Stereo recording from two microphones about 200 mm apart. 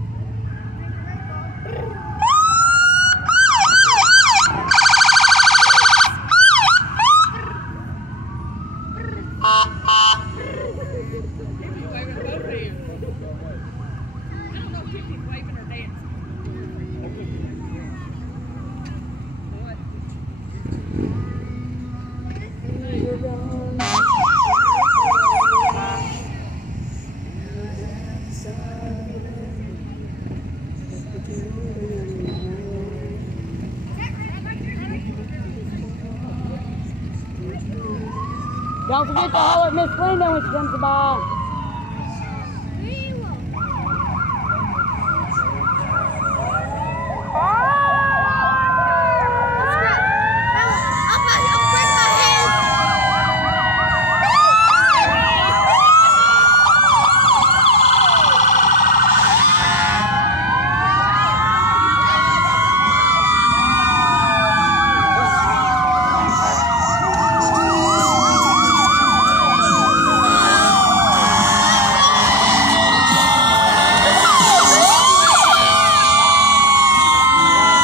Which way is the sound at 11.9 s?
40° left (ahead or behind).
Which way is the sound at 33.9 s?
45° left (ahead or behind).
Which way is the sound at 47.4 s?
5° right (ahead or behind).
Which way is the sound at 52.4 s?
10° right (ahead or behind).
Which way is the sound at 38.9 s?
30° left (ahead or behind).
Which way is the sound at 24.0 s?
15° right (ahead or behind).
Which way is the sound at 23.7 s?
5° right (ahead or behind).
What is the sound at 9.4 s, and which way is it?
Buzzer, 25° left (ahead or behind).